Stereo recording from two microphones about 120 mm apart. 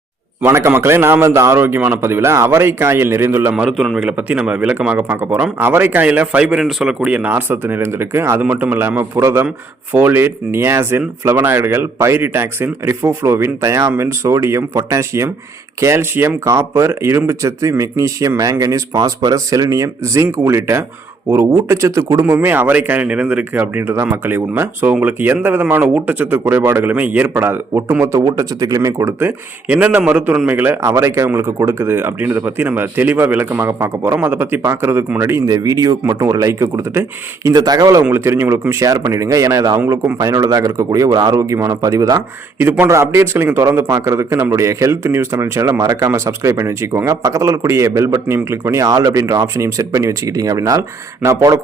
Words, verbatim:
வணக்க மக்களே, நாம் இந்த ஆரோக்கியமான பதிவில் அவரைக்காயில் நிறைந்துள்ள மருத்துவ நன்மைகளை பற்றி நம்ம விளக்கமாக பார்க்க போகிறோம். அவரைக்காயில் ஃபைபர் என்று சொல்லக்கூடிய நார்சத்து நிறைந்திருக்கு. அது மட்டும் இல்லாமல் புரதம், folate, niacin, ஃப்ளவனாய்டுகள், pyridoxine, riboflavin, thiamine, sodium, potassium, calcium, copper, இரும்புச்சத்து, magnesium, manganese, phosphorus, selenium, zinc உள்ளிட்ட ஒரு ஊட்டச்சத்து குடும்பமே அவரைக்காயில் நிறைந்திருக்கு அப்படின்றது தான் மக்களே உண்மை. ஸோ உங்களுக்கு எந்த விதமான ஊட்டச்சத்து குறைபாடுகளுமே ஏற்படாது. ஒட்டுமொத்த ஊட்டச்சத்துக்களுமே கொடுத்து என்னென்ன மருத்துவ நன்மைகளை அவரைக்காய் உங்களுக்கு கொடுக்குது அப்படின்றத பற்றி நம்ம தெளிவாக விளக்கமாக பார்க்க போகிறோம். அதை பற்றி பார்க்குறதுக்கு முன்னாடி இந்த வீடியோவுக்கு மட்டும் ஒரு லைக்கை கொடுத்துட்டு இந்த தகவலை உங்களுக்கு தெரிஞ்சவங்களுக்கும் ஷேர் பண்ணிவிடுங்க. ஏன்னா இது அவங்களுக்கும் பயனுள்ளதாக இருக்கக்கூடிய ஒரு ஆரோக்கியமான பதிவு தான். இது போன்ற அப்டேட்ஸ்களை நீங்கள் தொடர்ந்து பார்க்குறதுக்கு நம்மளுடைய ஹெல்த் நியூஸ் தமிழ் சேனலை மறக்காமல் சப்ஸ்கிரைப் பண்ணி வச்சுக்கோங்க. பக்கத்தில் இருக்கக்கூடிய பெல் பட்டனையும் கிளிக் பண்ணி ஆல் அப்படின்ற ஆப்ஷனையும் செட் பண்ணி வச்சுக்கிட்டீங்க அப்படின்னா நான் போட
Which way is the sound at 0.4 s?
20° right (ahead or behind).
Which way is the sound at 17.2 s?
25° right (ahead or behind).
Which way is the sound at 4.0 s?
10° right (ahead or behind).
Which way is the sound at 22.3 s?
15° right (ahead or behind).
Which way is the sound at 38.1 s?
20° right (ahead or behind).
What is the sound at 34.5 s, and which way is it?
Speech, 20° right (ahead or behind).